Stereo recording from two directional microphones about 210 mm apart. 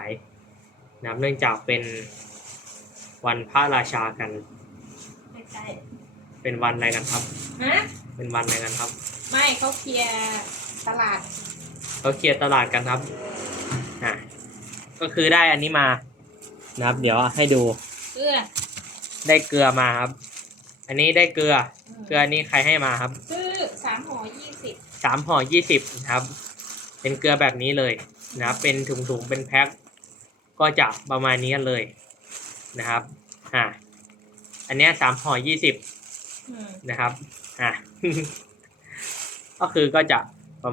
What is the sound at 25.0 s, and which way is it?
Speech, 5° left (ahead or behind).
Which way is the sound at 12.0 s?
5° left (ahead or behind).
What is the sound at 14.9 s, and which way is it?
Speech, 5° left (ahead or behind).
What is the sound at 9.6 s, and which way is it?
A woman's voice, 50° right (ahead or behind).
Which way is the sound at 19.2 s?
5° right (ahead or behind).